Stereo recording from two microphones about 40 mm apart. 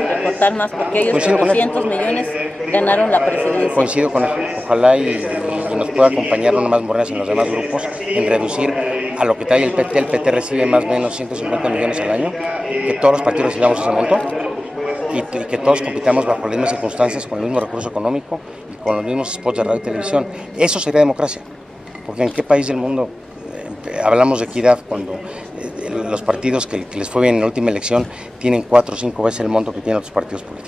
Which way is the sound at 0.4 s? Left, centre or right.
Left.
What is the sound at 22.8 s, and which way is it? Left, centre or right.
A man's voice, centre.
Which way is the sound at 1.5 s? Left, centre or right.
Left.